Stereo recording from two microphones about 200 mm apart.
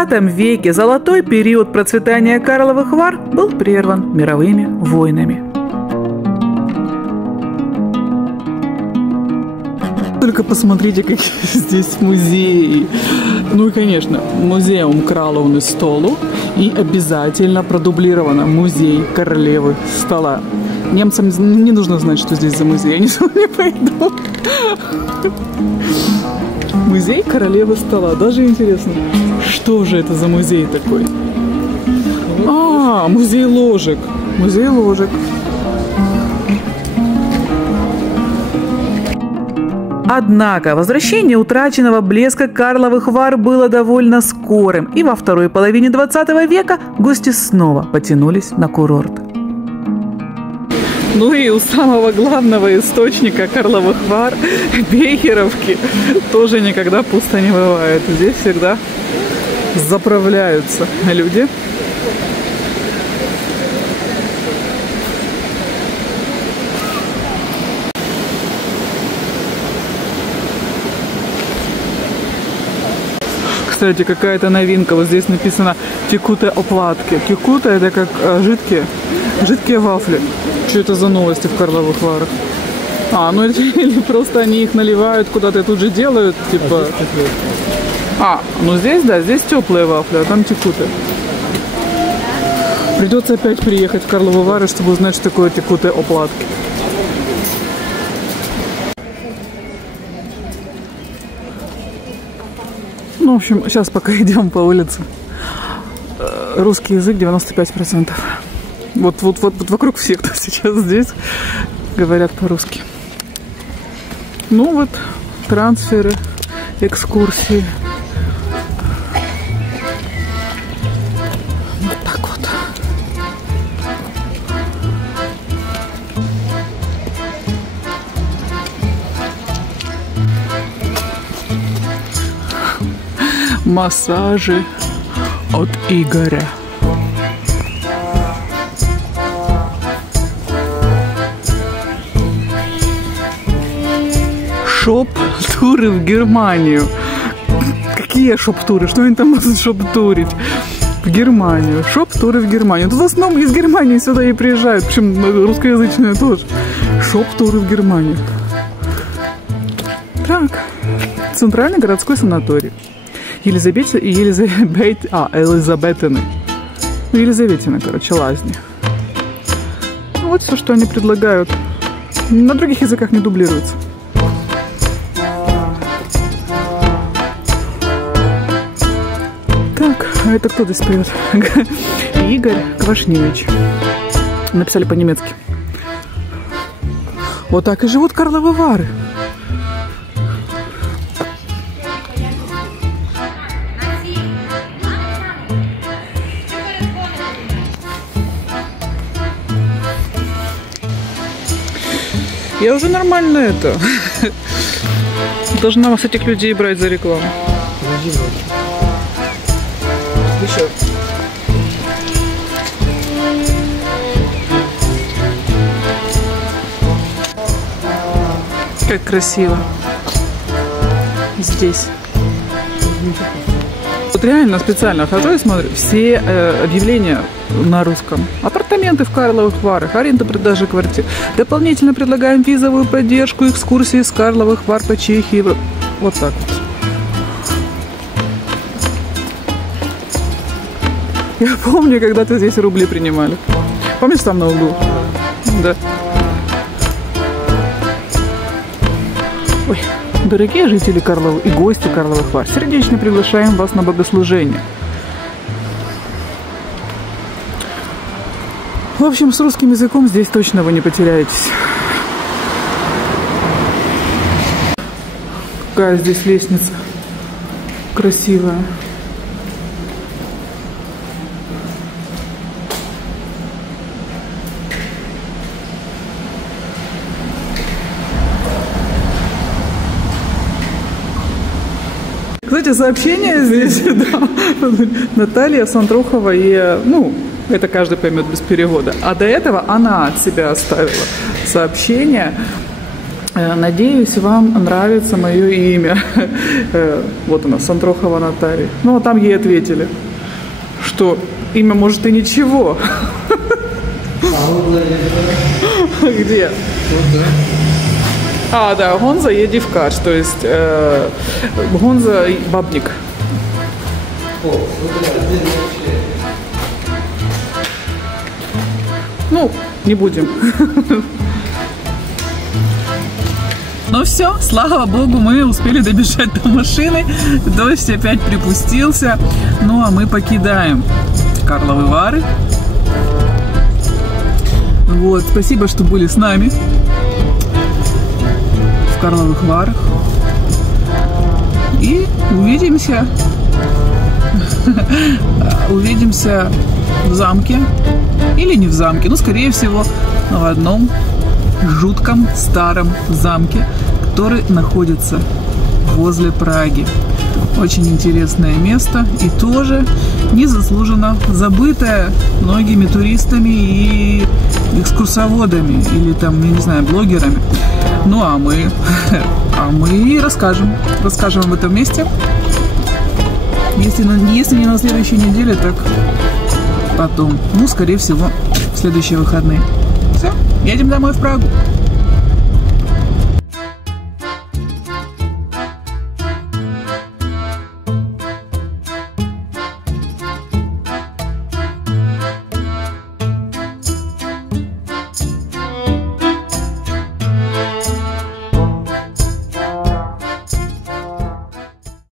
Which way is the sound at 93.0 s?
25° left (ahead or behind).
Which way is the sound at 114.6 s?
10° left (ahead or behind).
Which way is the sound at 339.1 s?
Centre (ahead or behind).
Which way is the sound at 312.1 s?
5° left (ahead or behind).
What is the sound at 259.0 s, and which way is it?
Speech, 20° left (ahead or behind).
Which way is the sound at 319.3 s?
10° left (ahead or behind).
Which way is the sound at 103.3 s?
10° left (ahead or behind).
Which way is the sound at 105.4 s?
10° left (ahead or behind).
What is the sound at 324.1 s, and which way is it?
Speech, centre (ahead or behind).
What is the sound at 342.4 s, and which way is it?
Speech, centre (ahead or behind).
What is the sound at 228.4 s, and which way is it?
Speech, 5° left (ahead or behind).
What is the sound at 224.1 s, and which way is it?
Speech, centre (ahead or behind).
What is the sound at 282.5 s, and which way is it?
Speech, 10° left (ahead or behind).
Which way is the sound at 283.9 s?
15° left (ahead or behind).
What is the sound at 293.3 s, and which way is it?
Speech, 10° left (ahead or behind).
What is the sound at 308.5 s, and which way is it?
Speech, centre (ahead or behind).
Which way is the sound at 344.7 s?
Centre (ahead or behind).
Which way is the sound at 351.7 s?
Centre (ahead or behind).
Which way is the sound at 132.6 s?
10° left (ahead or behind).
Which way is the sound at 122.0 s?
20° left (ahead or behind).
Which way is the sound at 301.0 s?
5° left (ahead or behind).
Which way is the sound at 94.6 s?
15° left (ahead or behind).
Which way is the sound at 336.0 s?
Centre (ahead or behind).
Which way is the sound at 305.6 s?
20° left (ahead or behind).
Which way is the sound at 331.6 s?
Centre (ahead or behind).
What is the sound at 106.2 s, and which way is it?
Speech, 10° left (ahead or behind).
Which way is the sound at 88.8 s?
10° left (ahead or behind).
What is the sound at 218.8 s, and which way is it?
Speech, centre (ahead or behind).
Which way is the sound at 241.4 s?
10° left (ahead or behind).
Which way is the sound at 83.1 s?
20° left (ahead or behind).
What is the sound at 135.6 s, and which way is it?
Speech, 5° left (ahead or behind).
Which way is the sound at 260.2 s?
10° left (ahead or behind).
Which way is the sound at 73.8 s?
10° left (ahead or behind).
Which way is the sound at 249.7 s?
5° left (ahead or behind).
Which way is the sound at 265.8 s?
10° left (ahead or behind).